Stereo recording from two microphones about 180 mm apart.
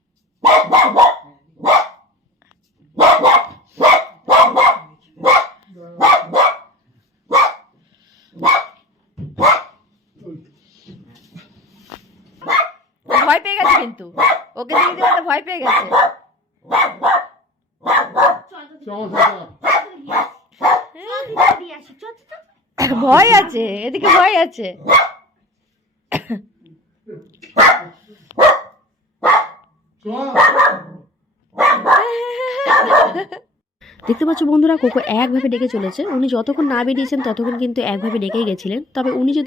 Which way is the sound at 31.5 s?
15° right (ahead or behind).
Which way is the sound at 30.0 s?
Centre (ahead or behind).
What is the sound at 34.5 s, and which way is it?
A woman's voice, centre (ahead or behind).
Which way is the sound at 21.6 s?
Centre (ahead or behind).